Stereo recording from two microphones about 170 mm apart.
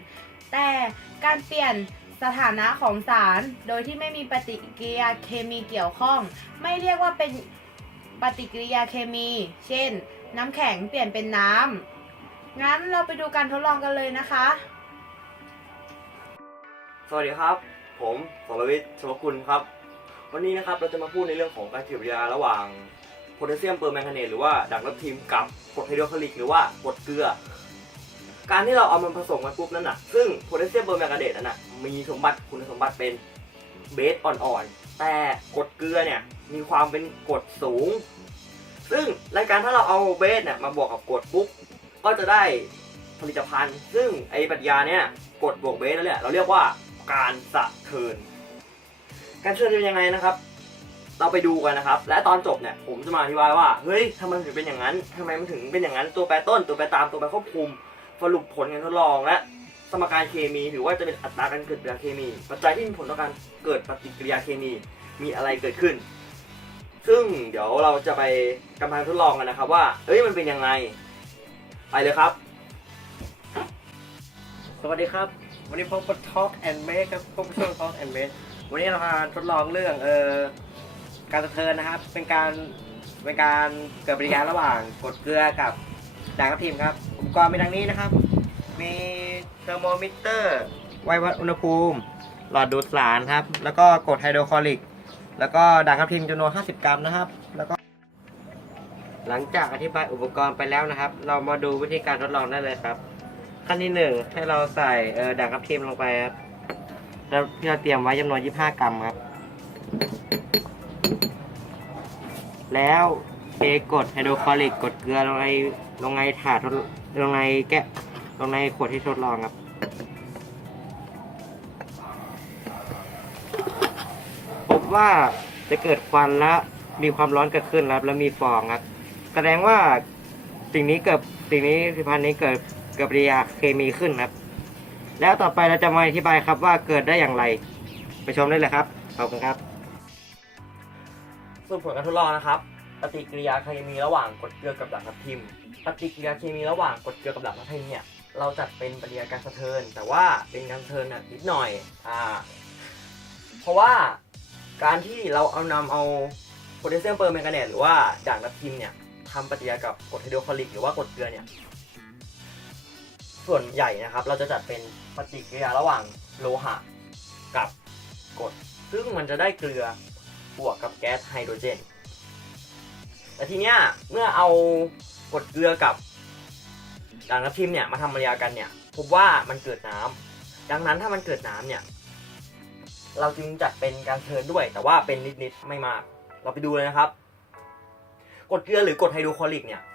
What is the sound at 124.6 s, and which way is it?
Speech, centre (ahead or behind).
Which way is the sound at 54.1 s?
Centre (ahead or behind).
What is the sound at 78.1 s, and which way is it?
Speech, 15° left (ahead or behind).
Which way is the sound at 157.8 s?
5° left (ahead or behind).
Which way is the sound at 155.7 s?
20° left (ahead or behind).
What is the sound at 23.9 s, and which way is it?
A man's voice, 10° right (ahead or behind).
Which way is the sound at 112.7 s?
15° right (ahead or behind).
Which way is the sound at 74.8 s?
15° left (ahead or behind).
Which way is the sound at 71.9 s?
5° right (ahead or behind).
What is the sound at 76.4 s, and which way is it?
Speech, 10° left (ahead or behind).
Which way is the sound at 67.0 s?
5° right (ahead or behind).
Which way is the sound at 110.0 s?
10° right (ahead or behind).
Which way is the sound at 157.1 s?
15° left (ahead or behind).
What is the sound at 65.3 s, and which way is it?
Speech, centre (ahead or behind).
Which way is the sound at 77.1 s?
Centre (ahead or behind).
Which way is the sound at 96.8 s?
35° right (ahead or behind).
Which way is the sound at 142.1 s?
10° left (ahead or behind).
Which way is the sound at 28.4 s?
10° right (ahead or behind).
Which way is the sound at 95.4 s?
Centre (ahead or behind).